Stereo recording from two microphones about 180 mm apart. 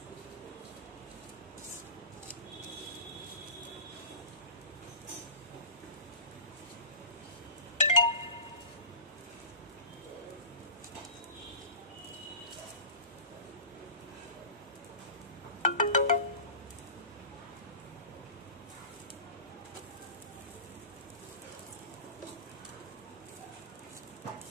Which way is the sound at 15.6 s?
45° left (ahead or behind).